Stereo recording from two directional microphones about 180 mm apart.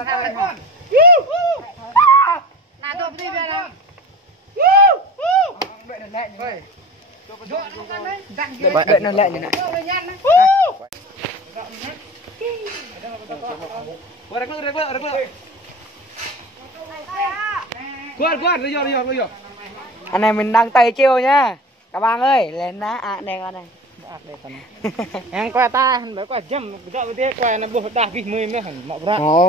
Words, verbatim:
Nah, tuh beli biar. Đợi nó lẹ như này. Anh này mình đang tay chiêu nhá. Các bạn ơi, lên ná ạ đèn con này. Em qua ta, bởi quả chấm, dạo cái quay nó buộc đạp vì mười mấy hẳn mọ ra.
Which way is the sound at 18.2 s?
60° left (ahead or behind).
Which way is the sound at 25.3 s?
10° right (ahead or behind).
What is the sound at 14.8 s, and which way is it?
Speech, 35° left (ahead or behind).